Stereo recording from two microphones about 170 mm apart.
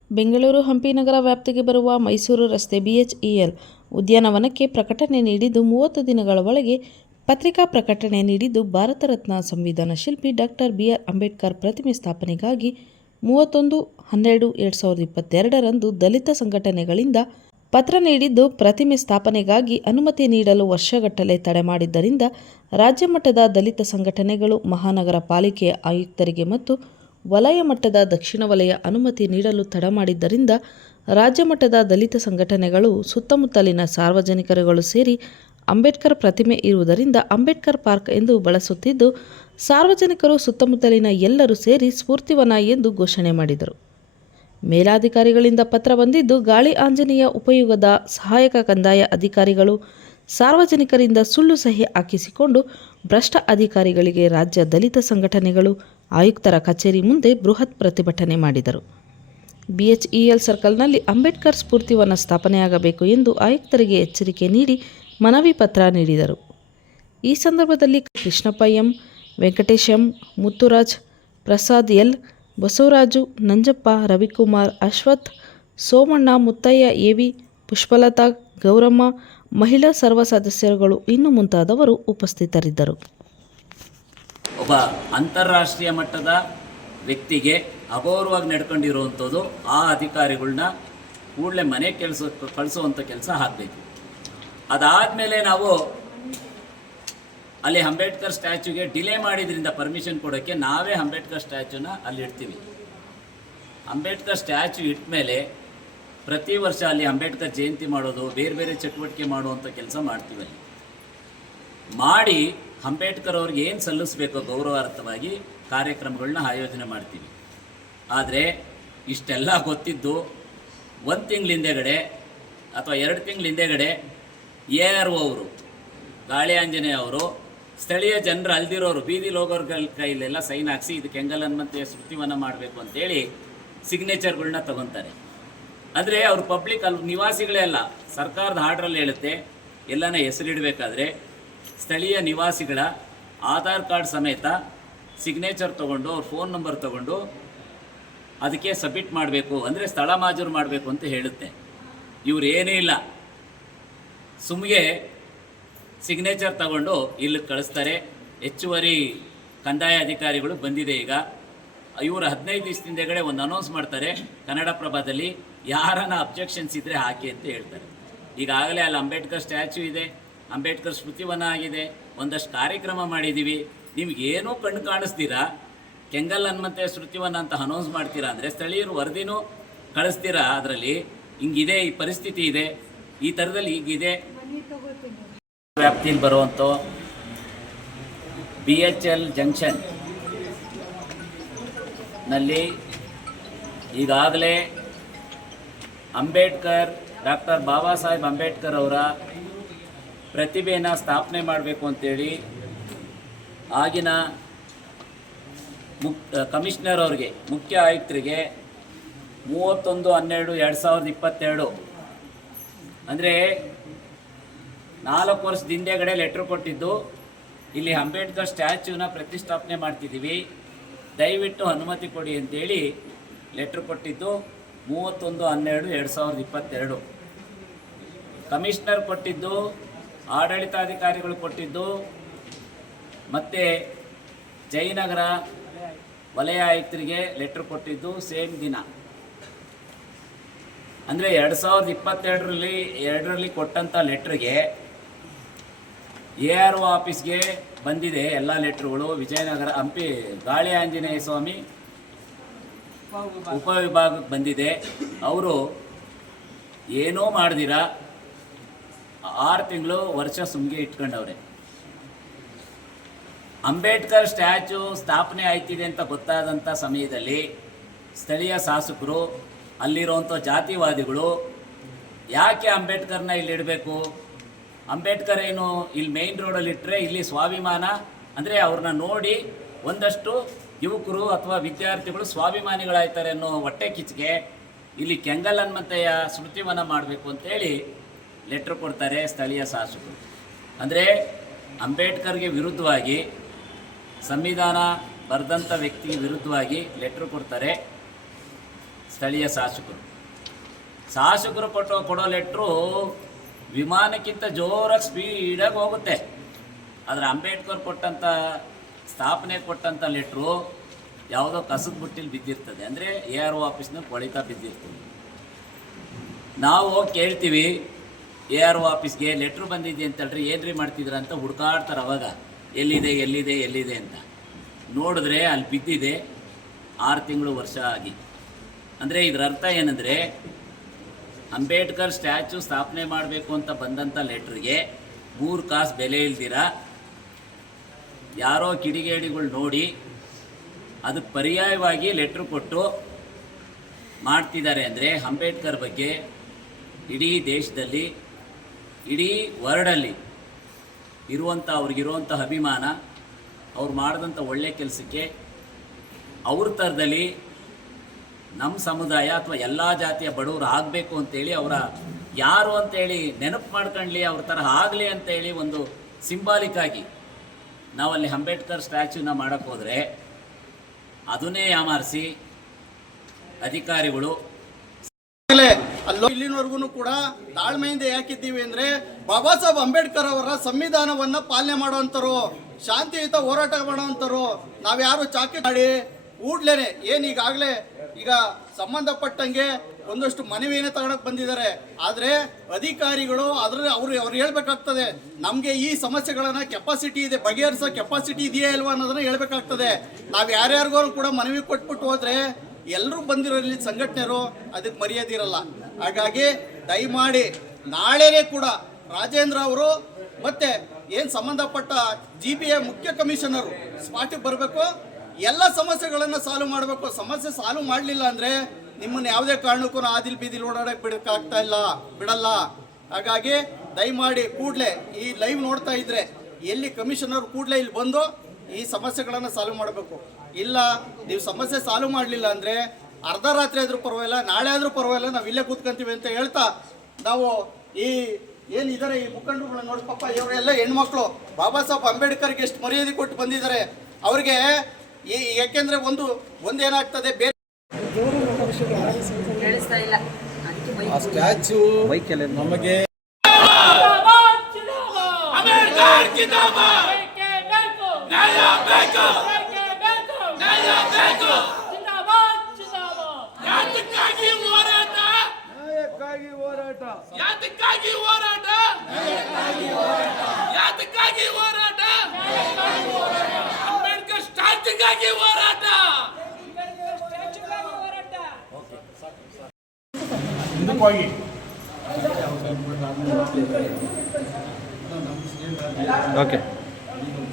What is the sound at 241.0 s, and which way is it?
Speech, 10° left (ahead or behind).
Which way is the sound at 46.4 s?
55° left (ahead or behind).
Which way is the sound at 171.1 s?
5° right (ahead or behind).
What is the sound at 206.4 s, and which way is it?
A man's voice, centre (ahead or behind).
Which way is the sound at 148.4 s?
5° right (ahead or behind).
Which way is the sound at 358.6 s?
10° left (ahead or behind).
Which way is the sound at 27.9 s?
50° left (ahead or behind).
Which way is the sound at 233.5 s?
10° left (ahead or behind).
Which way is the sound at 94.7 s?
10° left (ahead or behind).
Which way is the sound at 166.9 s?
5° right (ahead or behind).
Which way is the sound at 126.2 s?
Centre (ahead or behind).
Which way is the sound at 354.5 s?
10° left (ahead or behind).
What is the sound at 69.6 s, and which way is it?
Speech, 65° left (ahead or behind).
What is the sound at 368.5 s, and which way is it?
A man's voice, 10° left (ahead or behind).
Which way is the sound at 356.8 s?
10° left (ahead or behind).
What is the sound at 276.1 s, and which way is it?
A man's voice, 10° left (ahead or behind).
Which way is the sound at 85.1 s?
10° left (ahead or behind).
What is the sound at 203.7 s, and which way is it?
A man's voice, centre (ahead or behind).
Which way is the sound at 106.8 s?
15° left (ahead or behind).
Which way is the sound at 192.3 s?
10° right (ahead or behind).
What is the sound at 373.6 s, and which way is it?
Speech, 10° left (ahead or behind).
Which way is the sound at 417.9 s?
10° right (ahead or behind).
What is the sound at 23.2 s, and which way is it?
A woman's voice, 35° left (ahead or behind).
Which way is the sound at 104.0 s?
10° left (ahead or behind).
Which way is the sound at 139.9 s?
5° right (ahead or behind).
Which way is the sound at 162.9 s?
Centre (ahead or behind).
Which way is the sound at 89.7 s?
15° left (ahead or behind).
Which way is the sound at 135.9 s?
10° right (ahead or behind).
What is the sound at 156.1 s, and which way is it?
A man's voice, centre (ahead or behind).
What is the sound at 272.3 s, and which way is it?
A man's voice, 15° left (ahead or behind).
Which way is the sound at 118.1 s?
10° left (ahead or behind).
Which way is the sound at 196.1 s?
5° right (ahead or behind).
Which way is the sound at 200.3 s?
10° right (ahead or behind).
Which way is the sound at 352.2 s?
10° left (ahead or behind).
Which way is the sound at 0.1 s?
35° left (ahead or behind).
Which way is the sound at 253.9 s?
10° left (ahead or behind).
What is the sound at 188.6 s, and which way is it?
A man's voice, 10° right (ahead or behind).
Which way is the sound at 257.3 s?
10° left (ahead or behind).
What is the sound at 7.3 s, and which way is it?
A woman's voice, 45° left (ahead or behind).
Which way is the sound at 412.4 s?
5° right (ahead or behind).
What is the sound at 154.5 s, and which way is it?
A man's voice, centre (ahead or behind).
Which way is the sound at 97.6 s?
10° left (ahead or behind).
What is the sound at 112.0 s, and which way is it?
A man's voice, 10° left (ahead or behind).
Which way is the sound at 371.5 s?
10° left (ahead or behind).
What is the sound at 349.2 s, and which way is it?
A man's voice, 10° left (ahead or behind).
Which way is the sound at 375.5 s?
5° right (ahead or behind).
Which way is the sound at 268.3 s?
10° left (ahead or behind).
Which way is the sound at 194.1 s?
10° right (ahead or behind).